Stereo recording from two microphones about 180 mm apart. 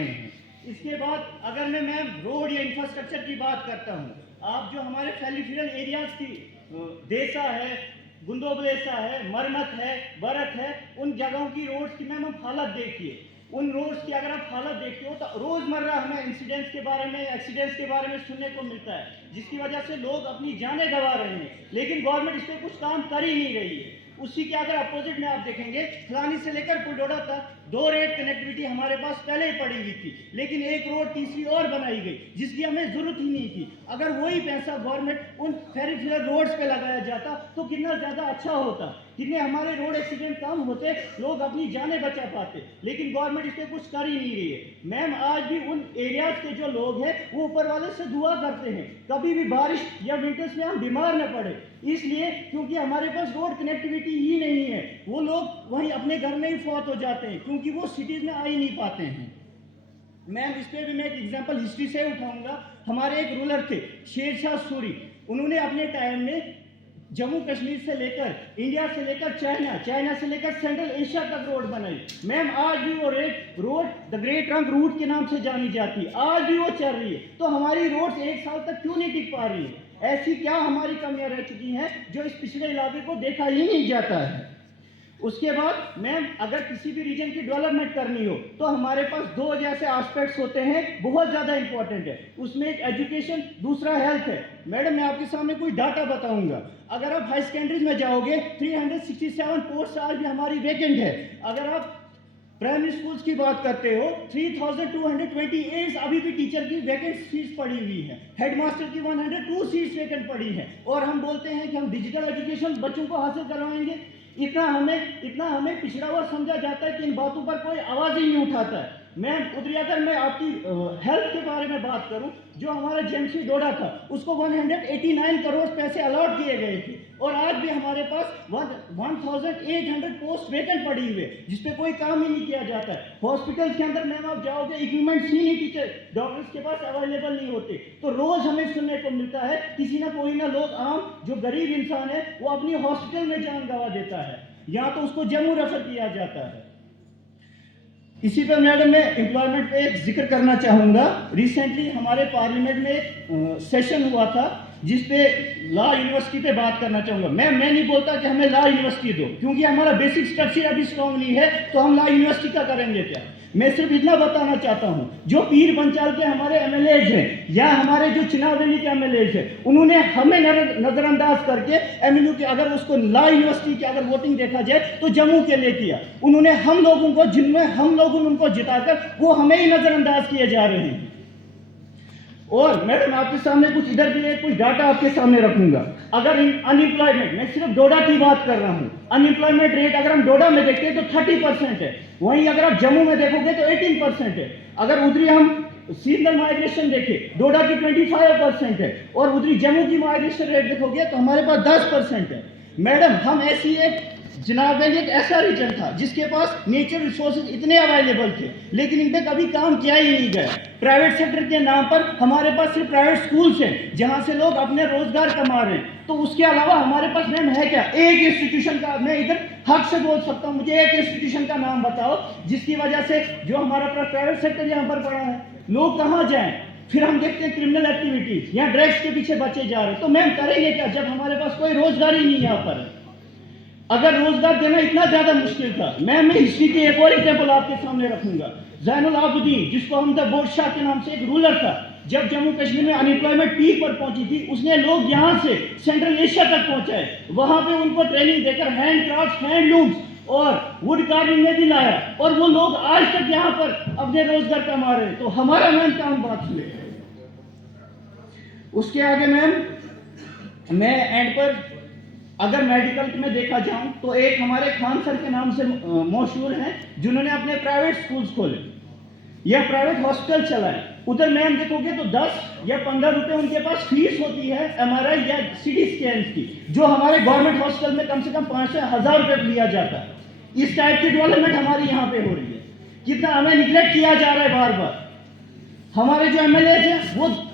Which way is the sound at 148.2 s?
40° left (ahead or behind).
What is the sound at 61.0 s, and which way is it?
A man's voice, 45° left (ahead or behind).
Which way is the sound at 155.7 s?
40° left (ahead or behind).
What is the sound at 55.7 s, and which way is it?
A man's voice, 45° left (ahead or behind).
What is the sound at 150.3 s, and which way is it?
A man's voice, 40° left (ahead or behind).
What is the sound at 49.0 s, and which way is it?
A man's voice, 35° left (ahead or behind).